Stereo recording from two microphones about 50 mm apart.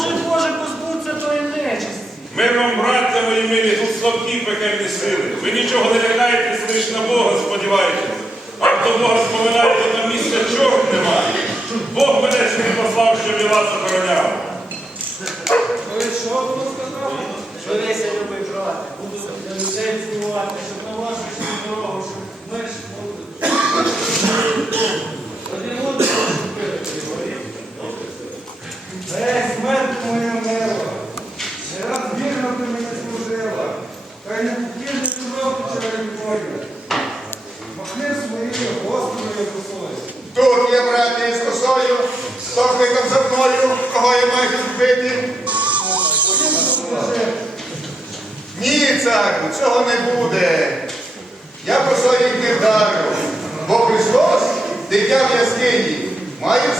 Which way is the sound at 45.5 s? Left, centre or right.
Right.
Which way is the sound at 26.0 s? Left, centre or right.
Right.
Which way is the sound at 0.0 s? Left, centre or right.
Centre.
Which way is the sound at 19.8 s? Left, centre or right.
Centre.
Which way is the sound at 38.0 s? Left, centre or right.
Centre.